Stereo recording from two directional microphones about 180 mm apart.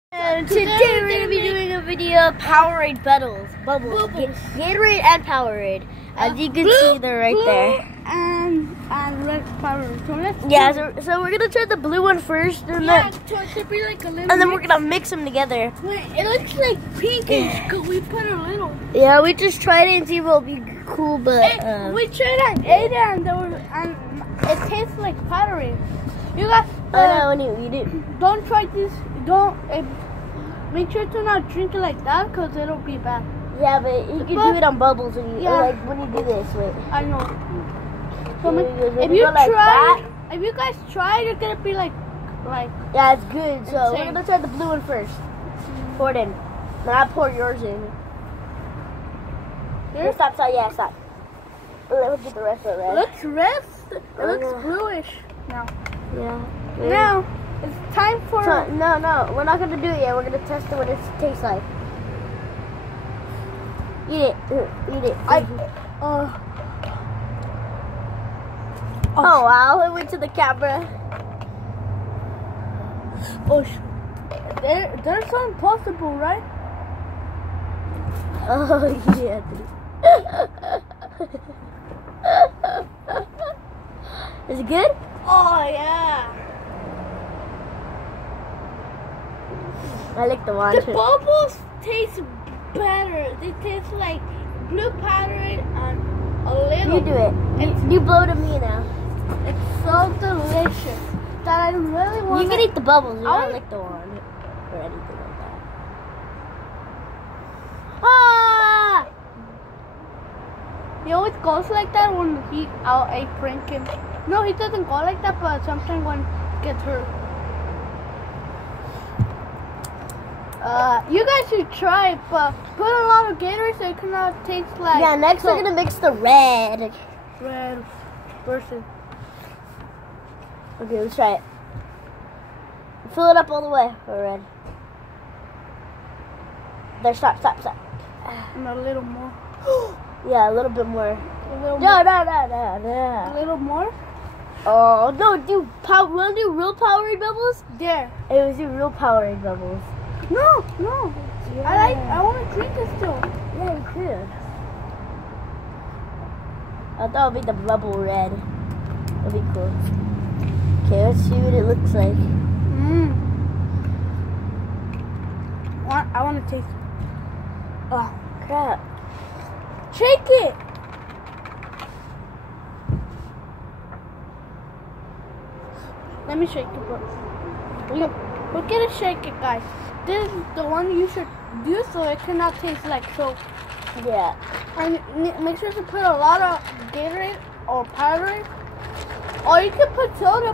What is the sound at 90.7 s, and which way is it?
Speech, 40° left (ahead or behind).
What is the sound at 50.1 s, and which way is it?
Speech, 20° right (ahead or behind).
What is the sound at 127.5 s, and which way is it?
A child's voice, 15° left (ahead or behind).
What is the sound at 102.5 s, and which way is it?
A woman's voice, 30° right (ahead or behind).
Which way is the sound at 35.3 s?
10° left (ahead or behind).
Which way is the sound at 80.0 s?
20° right (ahead or behind).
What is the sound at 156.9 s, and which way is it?
Speech, 25° right (ahead or behind).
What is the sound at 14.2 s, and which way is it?
A child's voice, centre (ahead or behind).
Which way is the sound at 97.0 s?
15° right (ahead or behind).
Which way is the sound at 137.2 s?
20° right (ahead or behind).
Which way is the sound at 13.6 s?
65° right (ahead or behind).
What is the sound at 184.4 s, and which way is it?
Speech, 25° left (ahead or behind).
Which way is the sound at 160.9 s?
25° right (ahead or behind).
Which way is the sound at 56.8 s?
10° left (ahead or behind).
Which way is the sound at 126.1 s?
30° right (ahead or behind).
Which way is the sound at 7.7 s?
45° right (ahead or behind).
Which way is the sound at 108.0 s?
30° right (ahead or behind).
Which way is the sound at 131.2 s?
25° right (ahead or behind).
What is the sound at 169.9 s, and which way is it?
Speech, 20° left (ahead or behind).